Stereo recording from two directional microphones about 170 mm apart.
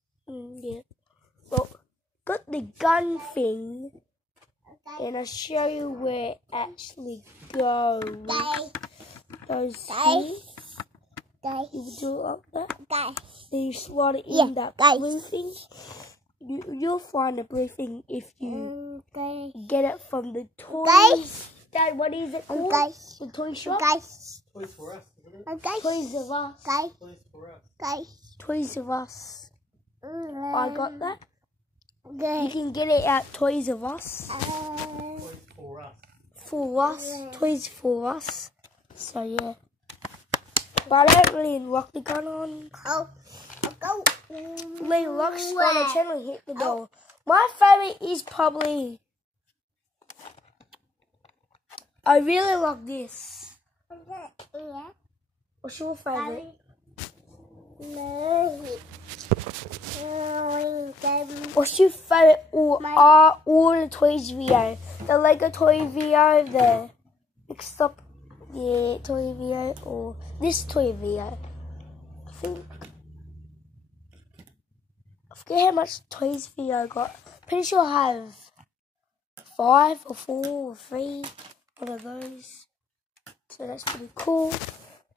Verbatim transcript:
Mm, yeah. Well, got the gun thing, okay. And I'll show you where it actually goes. Okay. Goes here. Okay. You do it like that. Okay. Then you slide it in yeah. that okay. blue thing. You, you'll find the blue thing if you okay. get it from the toys. Okay. Dad, what is it called? Okay. The toy shop? Okay. Toys for Us, isn't it? Okay. Toys of Us. Okay. Toys for Us. Okay. Toys of Us. Um, I got that. Okay. You can get it at Toys of Us. Uh, Toys for Us. For Us. Yeah. Toys for Us. So, yeah. But I don't really lock the gun on. Oh. I'll go. Leave a like, subscribe my channel, and hit the bell. Oh. My favourite is probably... I really like this. Yeah. What's your favourite? No. What's your favourite or are all the toys video? The Lego toy video, the Next Stop yeah, toy video, or this toy video? I think I forget how much toys video I got. Pretty sure I have five or four or three. One of those, so that's pretty cool.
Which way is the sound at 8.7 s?
10° left (ahead or behind).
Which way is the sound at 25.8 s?
20° left (ahead or behind).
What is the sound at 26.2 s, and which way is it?
A child's voice, 35° left (ahead or behind).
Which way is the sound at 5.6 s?
35° left (ahead or behind).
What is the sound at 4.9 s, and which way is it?
Speech, 20° left (ahead or behind).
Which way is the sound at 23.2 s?
25° left (ahead or behind).